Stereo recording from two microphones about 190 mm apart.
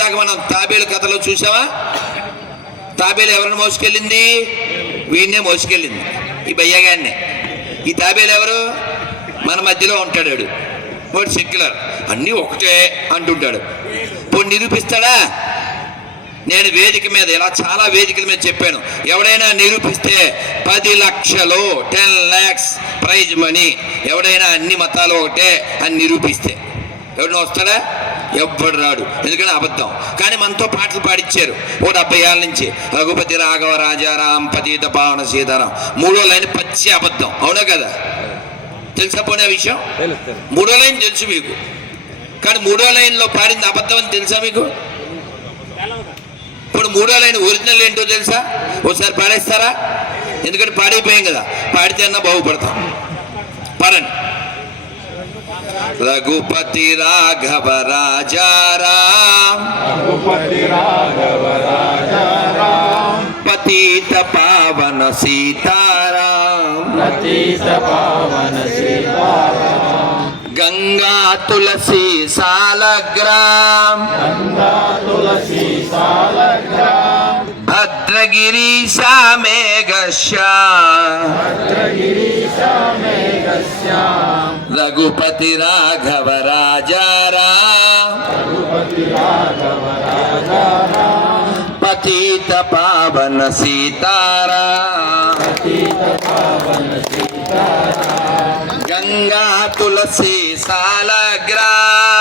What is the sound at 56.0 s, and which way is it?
Mantra, 55° right (ahead or behind).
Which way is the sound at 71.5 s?
20° right (ahead or behind).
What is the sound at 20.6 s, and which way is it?
A man's voice, 50° right (ahead or behind).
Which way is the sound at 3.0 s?
55° right (ahead or behind).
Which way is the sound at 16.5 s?
50° right (ahead or behind).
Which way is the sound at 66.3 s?
55° right (ahead or behind).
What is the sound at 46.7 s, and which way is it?
Mantra, 55° right (ahead or behind).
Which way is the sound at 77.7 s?
10° right (ahead or behind).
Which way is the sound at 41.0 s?
50° right (ahead or behind).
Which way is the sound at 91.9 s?
25° left (ahead or behind).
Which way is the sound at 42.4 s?
50° right (ahead or behind).